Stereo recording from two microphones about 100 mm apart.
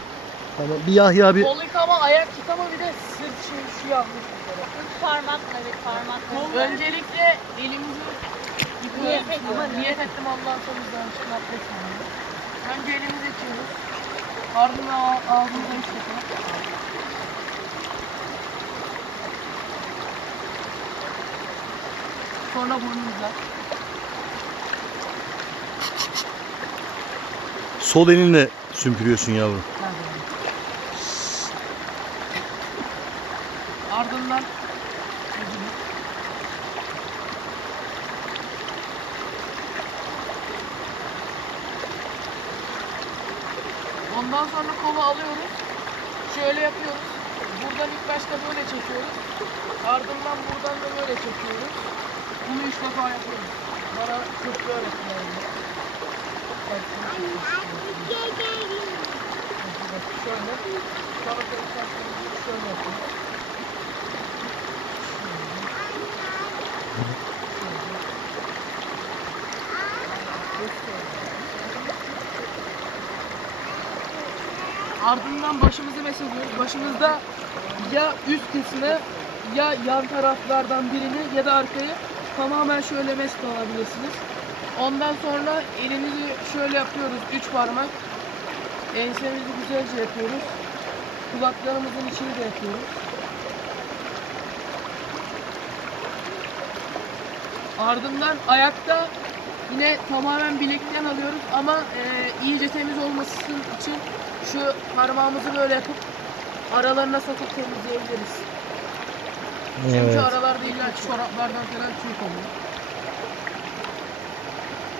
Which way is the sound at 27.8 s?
10° right (ahead or behind).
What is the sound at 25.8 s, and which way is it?
Boat, 45° right (ahead or behind).